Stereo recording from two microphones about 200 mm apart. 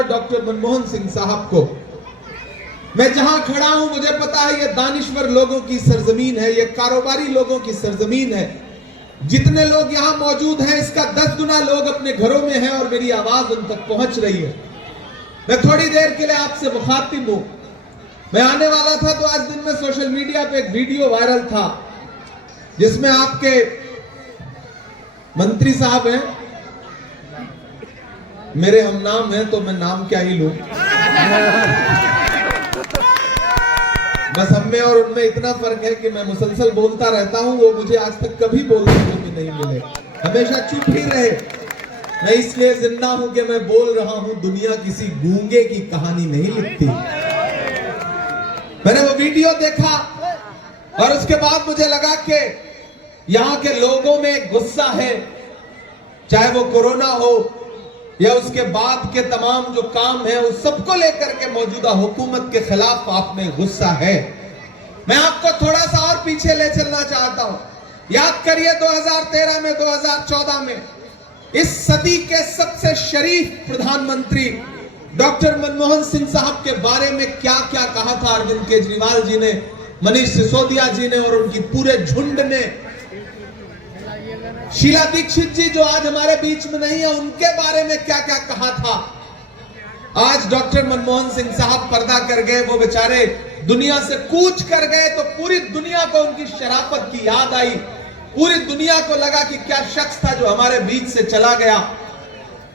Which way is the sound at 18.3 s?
30° left (ahead or behind).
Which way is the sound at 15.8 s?
30° left (ahead or behind).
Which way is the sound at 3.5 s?
30° left (ahead or behind).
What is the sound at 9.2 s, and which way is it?
A man's voice, 30° left (ahead or behind).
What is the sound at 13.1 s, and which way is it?
A man's voice, 30° left (ahead or behind).